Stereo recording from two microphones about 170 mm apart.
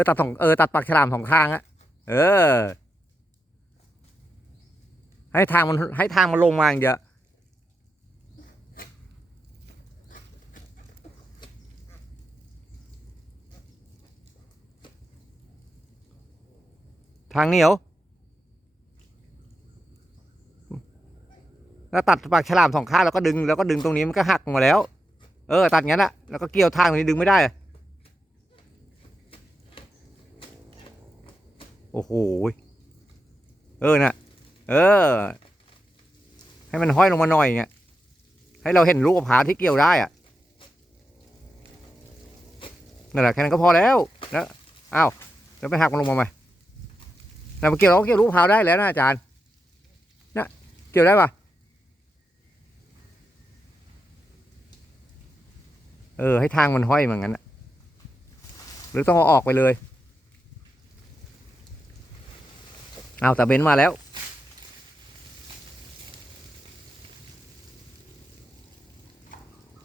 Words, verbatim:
ตัดสองเออตัดปากฉลามสองทางอะเออให้ทางมันให้ทางมันลงมาอย่างเดียวทางเหนียวแล้วตัดปากฉลามสองข้างแล้วก็ดึงแล้วก็ดึงตรงนี้มันก็หักมาแล้วเออตัดงั้นอะแล้วก็เกี่ยวทางตรงนี้ดึงไม่ได้โอ้โหเออน่ะเออให้มันห้อยลงมาหน่อยเงี้ยให้เราเห็นลูกมะพร้าวที่เกี่ยวได้อะนั่นแหละแค่นั้นก็พอแล้วแล้วอ้าวแล้วไปหักมันลงมาไหมแต่เกี่ยวเราเกี่ยวลูกมะพร้าวได้แล้วนะอาจารย์นะเกี่ยวได้ปะเออให้ทางมันห้อยเหมือนกันหรือต้องเอาออกไปเลยเอาแต่เบนมาแล้ว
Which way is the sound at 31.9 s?
10° left (ahead or behind).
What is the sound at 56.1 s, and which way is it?
Speech, 10° left (ahead or behind).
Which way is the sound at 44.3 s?
5° left (ahead or behind).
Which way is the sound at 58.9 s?
10° left (ahead or behind).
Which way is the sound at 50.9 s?
10° left (ahead or behind).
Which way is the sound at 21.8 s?
Centre (ahead or behind).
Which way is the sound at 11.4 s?
25° left (ahead or behind).